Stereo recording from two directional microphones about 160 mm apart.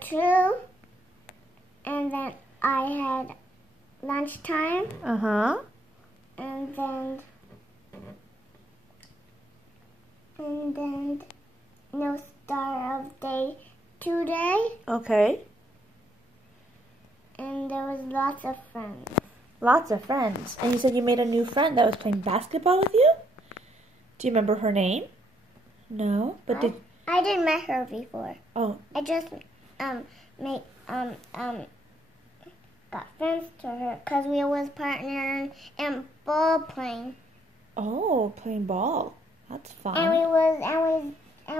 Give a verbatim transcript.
two, and then I had lunchtime. Uh-huh. And then, and then no start of day today. Okay. And there was lots of friends. Lots of friends. And you said you made a new friend that was playing basketball with you? Do you remember her name? No, but I, did I didn't met her before. Oh. I just um made um um got friends to her because we was partnering in ball playing. Oh, playing ball. That's fun. And we was and we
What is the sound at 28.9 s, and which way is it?
A child's voice, centre (ahead or behind).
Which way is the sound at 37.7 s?
50° right (ahead or behind).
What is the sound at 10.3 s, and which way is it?
A child's voice, 10° left (ahead or behind).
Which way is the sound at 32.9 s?
5° left (ahead or behind).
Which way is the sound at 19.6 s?
15° right (ahead or behind).